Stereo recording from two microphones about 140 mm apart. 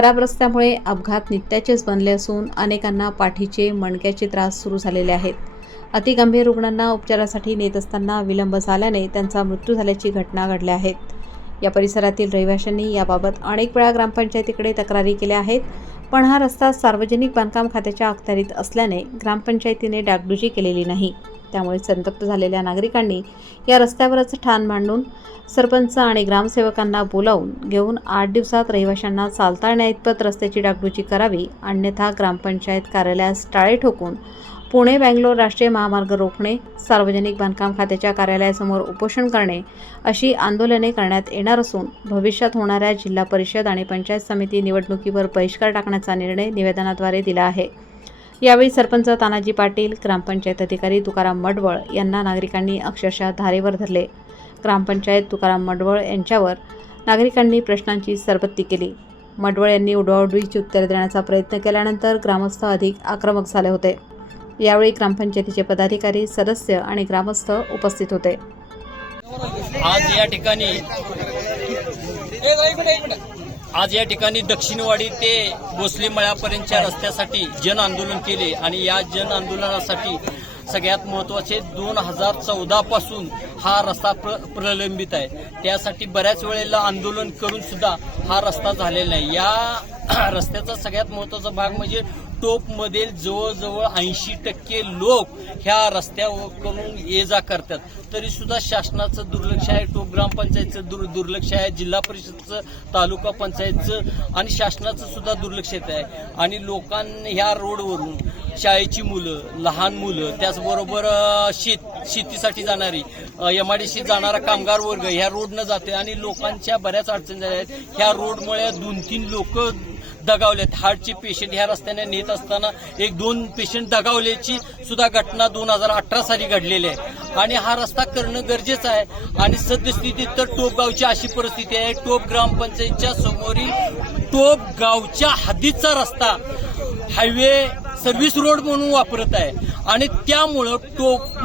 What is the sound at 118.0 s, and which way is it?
A man's voice, 5° left (ahead or behind).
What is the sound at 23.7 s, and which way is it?
A woman's voice, 20° left (ahead or behind).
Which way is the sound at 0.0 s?
30° left (ahead or behind).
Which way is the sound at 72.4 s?
30° right (ahead or behind).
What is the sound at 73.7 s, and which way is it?
A man's voice, centre (ahead or behind).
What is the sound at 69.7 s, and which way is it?
Speech, centre (ahead or behind).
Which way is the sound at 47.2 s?
10° left (ahead or behind).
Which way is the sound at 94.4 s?
5° left (ahead or behind).